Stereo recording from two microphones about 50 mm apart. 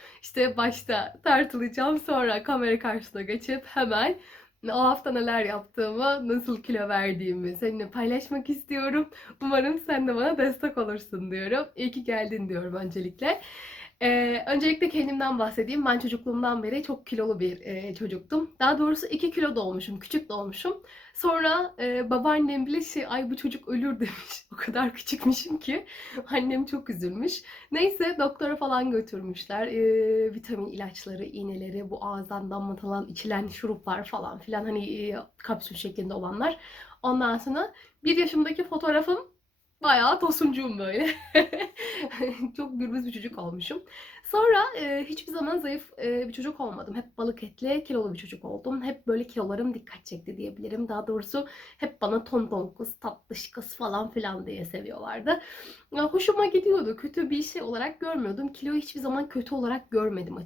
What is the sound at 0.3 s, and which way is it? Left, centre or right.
Speech, left.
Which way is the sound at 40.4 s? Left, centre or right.
Centre.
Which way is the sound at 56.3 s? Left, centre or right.
Left.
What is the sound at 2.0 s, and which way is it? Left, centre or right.
Speech, left.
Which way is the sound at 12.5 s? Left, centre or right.
Left.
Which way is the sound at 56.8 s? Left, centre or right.
Left.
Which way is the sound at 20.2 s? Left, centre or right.
Left.